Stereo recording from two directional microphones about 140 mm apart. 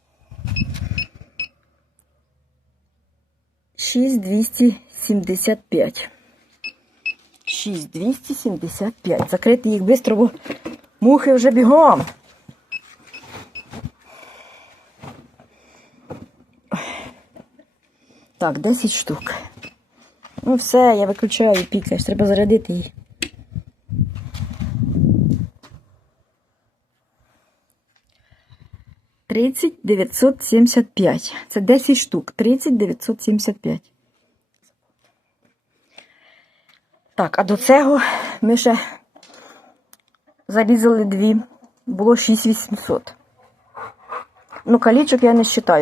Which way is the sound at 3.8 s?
15° right (ahead or behind).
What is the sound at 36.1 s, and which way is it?
Sniff, 5° right (ahead or behind).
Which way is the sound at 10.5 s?
10° right (ahead or behind).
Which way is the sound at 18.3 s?
35° right (ahead or behind).